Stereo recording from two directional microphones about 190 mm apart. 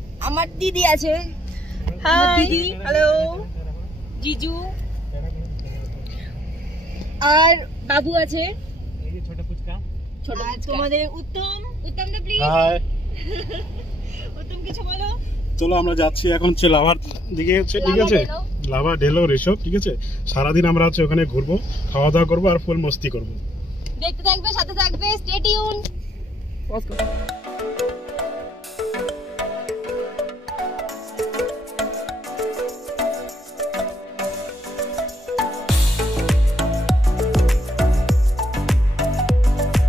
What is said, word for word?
আমার দিদি আছে, দিদি হ্যালো, জিজু আর বাবু আছে, ছোট পুচকা, ছোট তোমাদের উত্তম, উত্তম দা প্লিজ, হাই উত্তম কিছু বলো। চলো আমরা যাচ্ছি এখন হচ্ছে লাভার দিকে, ঠিক আছে, লাভা ডেলো রিসোর্ট, ঠিক আছে। সারাদিন আমরা হচ্ছে ওখানে ঘুরবো, খাওয়া দাওয়া করবো আর ফুল মস্তি করবো। দেখতে থাকবে, সাথে থাকবে, স্টে টিউন।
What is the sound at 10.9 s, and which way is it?
Speech, 40° right (ahead or behind).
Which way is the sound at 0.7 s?
5° left (ahead or behind).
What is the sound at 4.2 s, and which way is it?
A woman's voice, 25° left (ahead or behind).